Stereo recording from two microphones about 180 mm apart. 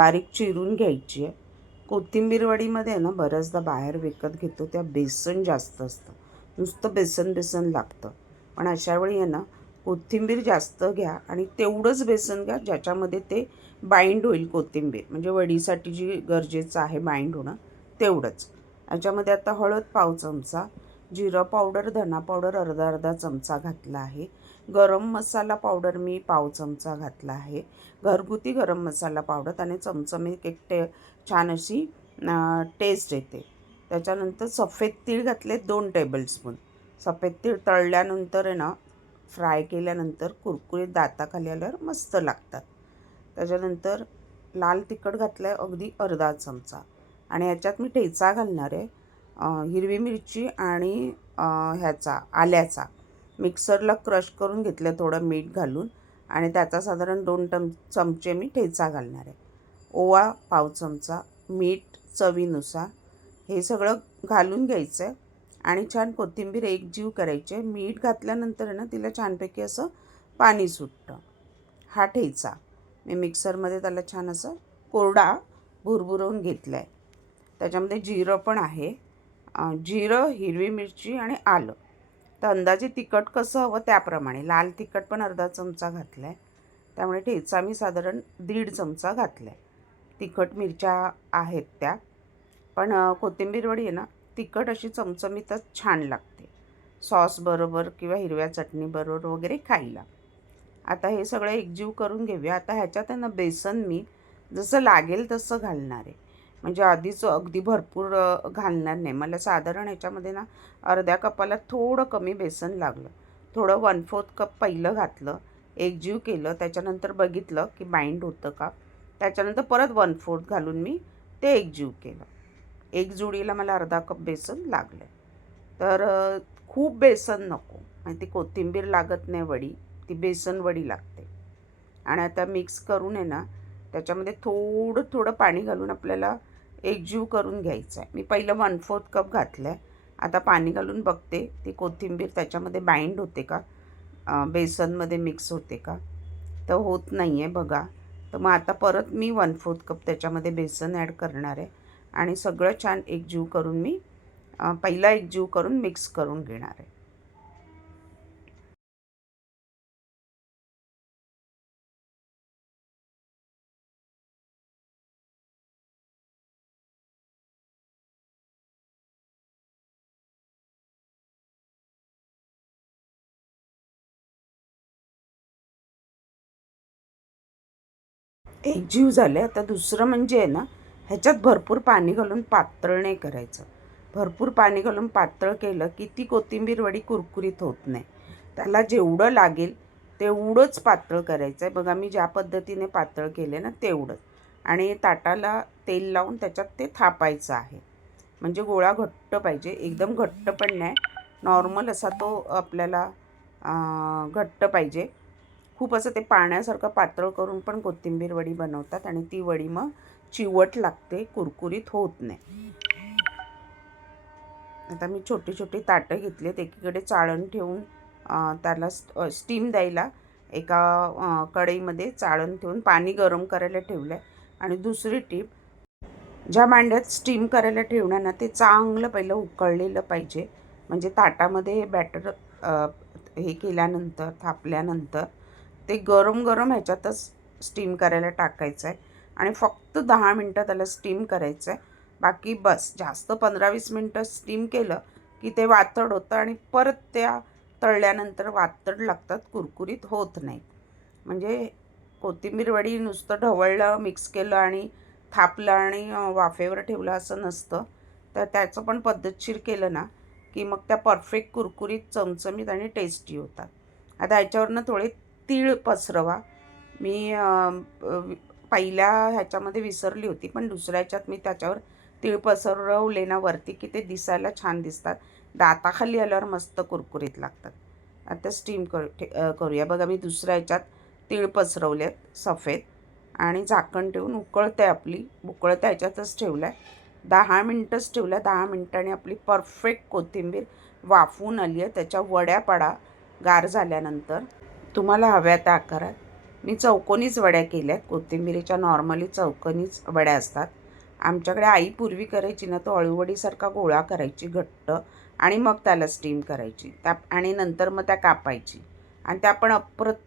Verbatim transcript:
बारीक चिरून घ्यायची आहे. कोथिंबीर वडीमध्ये ना बऱ्याचदा बाहेर विकत घेतो त्या बेसन जास्त असतं, नुसतं बेसन बेसन लागतं. पण अशा वेळी आहे ना कोथिंबीर जास्त घ्या आणि तेवढंच बेसन घ्या ज्याच्यामध्ये ते बाइंड होईल कोथिंबीर, म्हणजे वडीसाठी जी गरजेचं आहे बाइंड होणं तेवढंच. याच्यामध्ये आता हळद पाव चमचा, जिरं पावडर, धना पावडर अर्धा अर्धा चमचा घातला आहे. गरम मसाला पावडर मी पाव चमचा घातला आहे. घरगुती गरम मसाला पावडर त्याने चमचमीत एक टे छान अशी टेस्ट येते. त्याच्यानंतर सफेद तीळ घातले दोन टेबलस्पून. सफेद तीळ तळल्यानंतर आहे ना फ्राय केल्यानंतर कुरकुरीत दाताखाली आल्यावर मस्त लागतात. त्याच्यानंतर लाल तिखट घातलं आहे अगदी अर्धा चमचा आणि ह्याच्यात मी ठेचा घालणार आहे हिरवी मिरची आणि ह्याचा आल्याचा. मिक्सरला क्रश करून घेतलं थोडं मीठ घालून आणि त्याचा साधारण दोन टम चमचे मी ठेचा घालणार आहे. ओवा पाव चमचा, मीठ चवीनुसार हे सगळं घालून घ्यायचं आहे आणि छान कोथिंबीर एकजीव करायची आहे. मीठ घातल्यानंतर आहे ना तिला छानपैकी असं पाणी सुटतं. हा ठेचा मी मिक्सरमध्ये त्याला छान असं कोरडा भुरभुरवून घेतला आहे. त्याच्यामध्ये जिरं पण आहे, जिरं, हिरवी मिरची आणि आलं. तर अंदाजे तिखट कसं हवं त्याप्रमाणे. लाल तिखट पण अर्धा चमचा घातला आहे, त्यामुळे ठेचा मी साधारण दीड चमचा घातला आहे. तिखट मिरच्या आहेत त्या, पण कोथिंबीर वडी आहे ना तिखट अशी चमचमीतच छान लागते सॉसबरोबर किंवा हिरव्या चटणीबरोबर वगैरे खायला. आता हे सगळं एकजीव करून घेऊया. आता ह्याच्यात आहे ना बेसन मी जसं लागेल तसं घालणार आहे, म्हणजे आधीच अगदी भरपूर घालणार नाही. मला साधारण ह्याच्यामध्ये ना अर्ध्या कपाला थोडं कमी बेसन लागलं. थोडं वन फोर्थ कप पहिलं घातलं, एकजीव केलं, त्याच्यानंतर बघितलं की बाइंड होतं का, त्याच्यानंतर परत वन फोर्थ घालून मी ते एकजीव केलं. एक जुडीला मला अर्धा कप बेसन लागलं. तर खूप बेसन नको, आणि ती कोथिंबीर लागत नाही वडी, ती बेसन वडी लागते. आणि आता मिक्स करून आहे ना त्याच्यामध्ये थोडं थोडं पाणी घालून आपल्याला एकजीव करून घ्यायचं आहे. मी पहिलं वन फोर्थ कप घातलं आहे, आता पाणी घालून बघते ती कोथिंबीर त्याच्यामध्ये बाइंड होते का, बेसनमध्ये मिक्स होते का. तर होत नाही आहे बघा. तर मग आता परत मी वन फोर्थ कप त्याच्यामध्ये बेसन ॲड करणार आहे आणि सगळं छान एकजीव करून मी पहिला एकजीव करून मिक्स करून घेणार आहे. एक जीव झाले. आता दुसरं म्हणजे आहे ना, ह्याच्यात भरपूर पाणी घालून पातळ नाही करायचं. भरपूर पाणी घालून पातळ केलं की ती कोथिंबीर वडी कुरकुरीत होत नाही. त्याला जेवढं लागेल तेवढंच पातळ करायचं आहे. बघा मी ज्या पद्धतीने पातळ केले ना तेवढंच. आणि ताटाला तेल लावून त्याच्यात ते थापायचं आहे. म्हणजे गोळा घट्ट पाहिजे, एकदम घट्ट पण नाही, नॉर्मल असा तो आपल्याला घट्ट पाहिजे. खूप असं ते पाण्यासारखं पातळ करून पण कोथिंबीर वडी बनवतात आणि ती वडी मग चिवट लागते, कुरकुरीत होत नाही. आता मी छोटी छोटी ताटं घेतलीत. एकीकडे चाळण ठेवून त्याला स्टीम द्यायला एका कढईमध्ये चाळण ठेवून पाणी गरम करायला ठेवलं आहे. आणि दुसरी टीप, ज्या मांड्यात स्टीम करायला ठेवणार ना ते चांगलं पहिलं उकळलेलं पाहिजे. म्हणजे ताटामध्ये हे बॅटर हे केल्यानंतर थापल्यानंतर ते गरम गरम ह्याच्यातच स्टीम करायला टाकायचं आहे. आणि फक्त दहा मिनटं त्याला स्टीम करायचं आहे. बाकी बस, जास्त पंधरा वीस मिनटं स्टीम केलं की ते वातड होतं आणि परत त्या तळल्यानंतर वातड लागतात, कुरकुरीत होत नाही. म्हणजे कोथिंबीर वडी नुसतं ढवळलं, मिक्स केलं आणि थापलं आणि वाफेवर ठेवलं असं नसतं. तर त्याचं पण पद्धतशीर केलं ना की मग त्या परफेक्ट कुरकुरीत, चमचमीत आणि टेस्टी होतात. आता ह्याच्यावरनं थोडे तीळ पसरवा. मी पहिल्या ह्याच्यामध्ये विसरली होती, पण दुसऱ्या ह्याच्यात मी त्याच्यावर तीळ पसरवले ना वरती की ते दिसायला छान दिसतात. दाताखाली आल्यावर मस्त कुरकुरीत लागतात. आता स्टीम करू करूया. बघा मी दुसऱ्या ह्याच्यात तीळ पसरवलेत सफेद आणि झाकण ठेवून उकळते आपली उकळत्या ह्याच्यातच ठेवलं आहे. दहा मिनटंच ठेवलं. दहा मिनटांनी आपली परफेक्ट कोथिंबीर वाफून आली आहे. त्याच्या वड्या पाडा गार झाल्यानंतर तुम्हाला हव्या त्या आकारात. मी चौकोनीच वड्या केल्या आहेत. कोथिंबीरीच्या नॉर्मली चौकोनीच वड्या असतात. आमच्याकडे आई पूर्वी करायची ना तो अळूवडीसारखा गोळा करायची घट्ट आणि मग त्याला स्टीम करायची त्या आणि नंतर मग त्या कापायची आणि त्या पण अप्रत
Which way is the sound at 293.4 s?
5° right (ahead or behind).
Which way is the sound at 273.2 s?
35° right (ahead or behind).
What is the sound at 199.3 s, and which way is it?
Speech, 15° right (ahead or behind).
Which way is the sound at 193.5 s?
15° right (ahead or behind).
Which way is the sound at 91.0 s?
35° right (ahead or behind).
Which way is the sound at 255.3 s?
15° right (ahead or behind).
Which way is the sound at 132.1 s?
40° right (ahead or behind).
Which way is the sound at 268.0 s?
35° right (ahead or behind).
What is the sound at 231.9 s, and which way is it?
Speech, 20° right (ahead or behind).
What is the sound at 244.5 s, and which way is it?
A woman's voice, 40° right (ahead or behind).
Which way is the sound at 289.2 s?
10° right (ahead or behind).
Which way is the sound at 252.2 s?
35° right (ahead or behind).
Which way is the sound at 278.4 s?
10° right (ahead or behind).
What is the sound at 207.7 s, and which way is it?
Speech, 35° right (ahead or behind).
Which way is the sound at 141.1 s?
40° right (ahead or behind).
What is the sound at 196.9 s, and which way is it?
Speech, 15° right (ahead or behind).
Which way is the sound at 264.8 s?
35° right (ahead or behind).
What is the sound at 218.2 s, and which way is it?
Speech, 35° right (ahead or behind).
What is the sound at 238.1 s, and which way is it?
A woman's voice, 15° right (ahead or behind).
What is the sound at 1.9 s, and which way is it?
Speech, 40° right (ahead or behind).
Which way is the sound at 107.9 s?
40° right (ahead or behind).